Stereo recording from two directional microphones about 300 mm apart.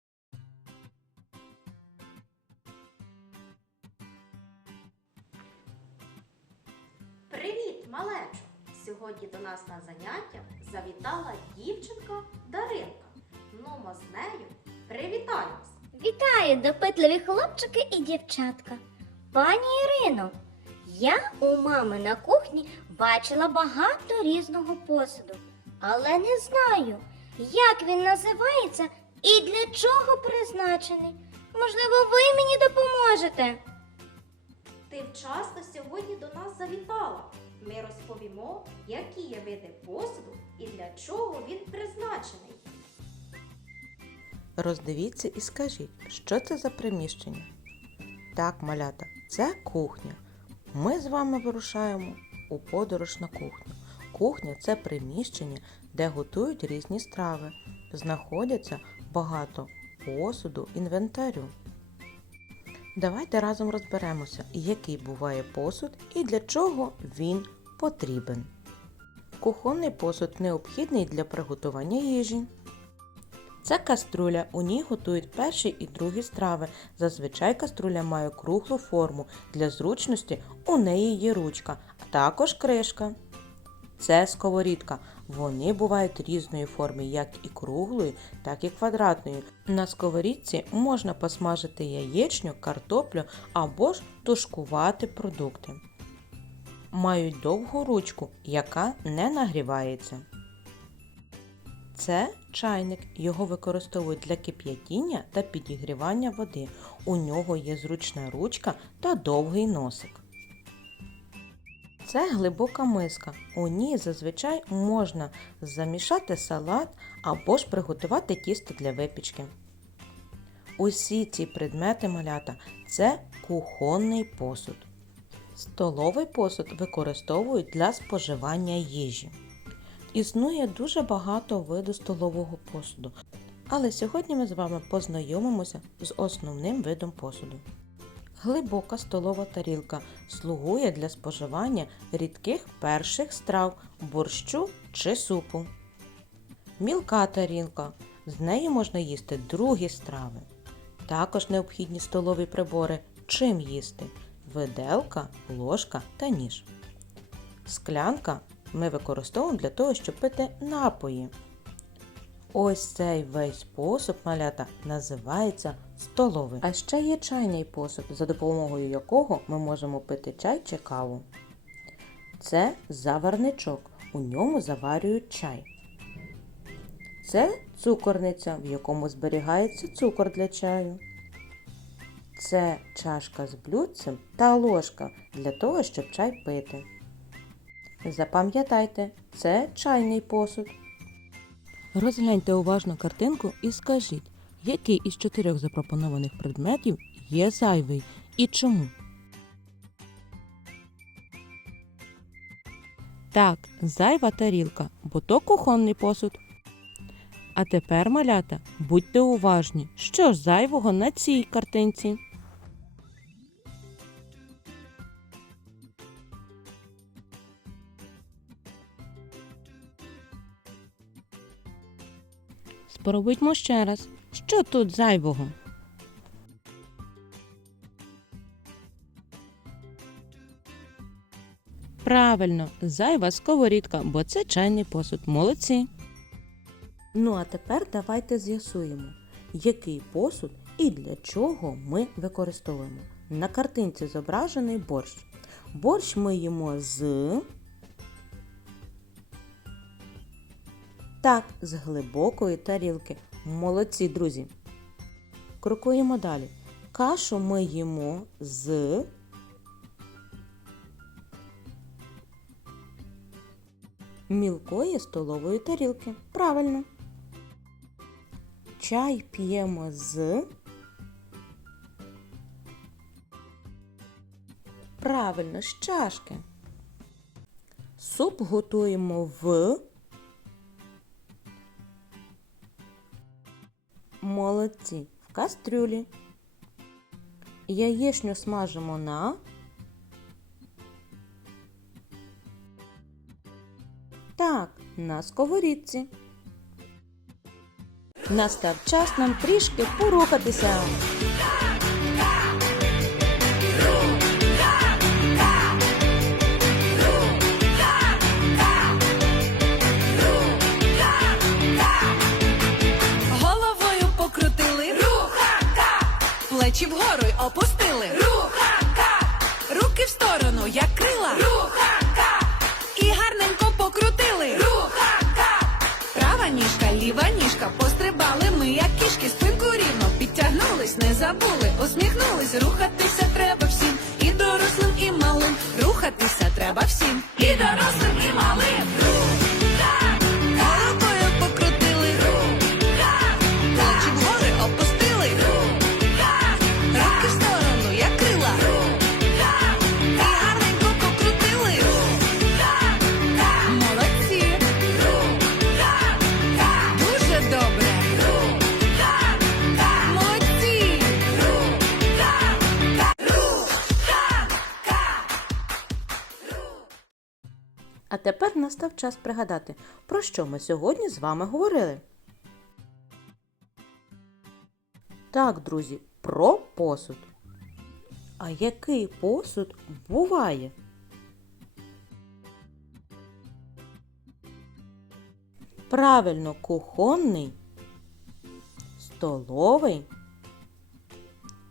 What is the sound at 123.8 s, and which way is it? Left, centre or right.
Speech, centre.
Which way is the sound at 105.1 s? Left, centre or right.
Centre.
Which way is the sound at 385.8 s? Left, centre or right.
Centre.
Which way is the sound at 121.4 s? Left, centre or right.
Centre.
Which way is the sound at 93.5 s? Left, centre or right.
Centre.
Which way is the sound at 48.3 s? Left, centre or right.
Centre.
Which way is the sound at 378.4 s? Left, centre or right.
Centre.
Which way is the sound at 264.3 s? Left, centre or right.
Centre.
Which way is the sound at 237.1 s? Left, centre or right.
Centre.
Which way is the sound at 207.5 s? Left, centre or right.
Centre.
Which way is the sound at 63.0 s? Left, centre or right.
Centre.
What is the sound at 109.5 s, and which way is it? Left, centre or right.
Speech, centre.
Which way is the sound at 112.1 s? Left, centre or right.
Centre.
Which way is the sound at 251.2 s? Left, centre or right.
Centre.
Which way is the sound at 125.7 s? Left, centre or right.
Centre.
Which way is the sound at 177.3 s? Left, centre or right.
Centre.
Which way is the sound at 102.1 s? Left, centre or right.
Centre.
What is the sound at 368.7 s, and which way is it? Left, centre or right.
A woman's voice, centre.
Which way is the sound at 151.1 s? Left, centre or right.
Centre.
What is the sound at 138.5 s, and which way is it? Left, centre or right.
Speech, centre.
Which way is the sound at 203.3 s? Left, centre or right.
Left.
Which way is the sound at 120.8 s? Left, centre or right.
Centre.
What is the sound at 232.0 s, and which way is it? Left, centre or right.
Speech, left.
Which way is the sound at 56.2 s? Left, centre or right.
Centre.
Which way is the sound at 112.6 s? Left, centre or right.
Centre.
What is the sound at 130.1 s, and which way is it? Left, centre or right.
Speech, centre.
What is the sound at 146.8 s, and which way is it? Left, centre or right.
Speech, centre.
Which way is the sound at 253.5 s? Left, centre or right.
Centre.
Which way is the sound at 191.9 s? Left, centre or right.
Centre.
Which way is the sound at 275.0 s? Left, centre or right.
Centre.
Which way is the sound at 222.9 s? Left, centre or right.
Centre.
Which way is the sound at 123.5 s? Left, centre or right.
Centre.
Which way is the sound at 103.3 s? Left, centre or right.
Centre.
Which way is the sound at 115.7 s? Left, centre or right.
Centre.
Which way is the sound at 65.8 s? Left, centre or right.
Centre.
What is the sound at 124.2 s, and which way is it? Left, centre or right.
Speech, centre.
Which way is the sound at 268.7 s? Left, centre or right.
Centre.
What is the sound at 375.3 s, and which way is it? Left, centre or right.
A woman's voice, centre.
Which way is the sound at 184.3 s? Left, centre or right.
Centre.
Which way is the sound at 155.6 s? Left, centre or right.
Centre.